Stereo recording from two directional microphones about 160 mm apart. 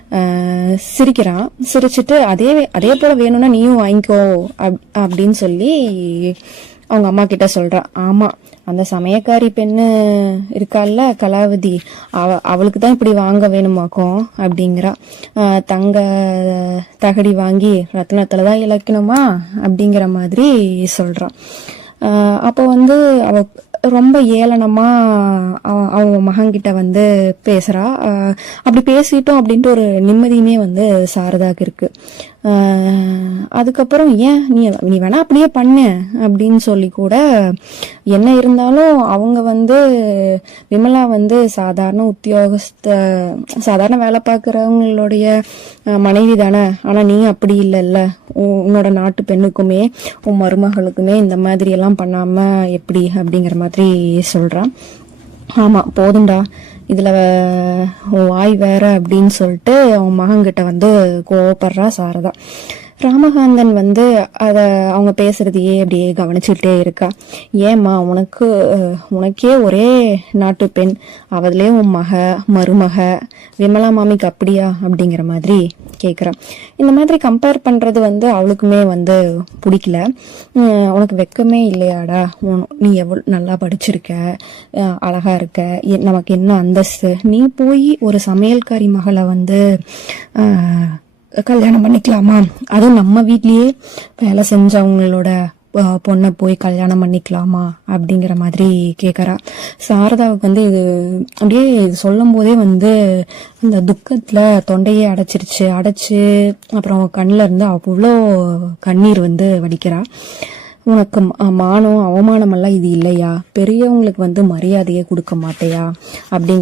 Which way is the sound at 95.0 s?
50° right (ahead or behind).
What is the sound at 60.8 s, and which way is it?
Speech, 45° right (ahead or behind).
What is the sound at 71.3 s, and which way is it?
Speech, 50° right (ahead or behind).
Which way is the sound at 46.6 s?
40° right (ahead or behind).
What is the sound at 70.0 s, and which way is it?
Speech, 40° right (ahead or behind).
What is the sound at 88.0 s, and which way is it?
Speech, 40° right (ahead or behind).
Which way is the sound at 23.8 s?
45° right (ahead or behind).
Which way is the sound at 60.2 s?
60° right (ahead or behind).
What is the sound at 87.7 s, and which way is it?
Speech, 55° right (ahead or behind).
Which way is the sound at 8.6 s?
35° right (ahead or behind).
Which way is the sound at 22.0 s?
40° right (ahead or behind).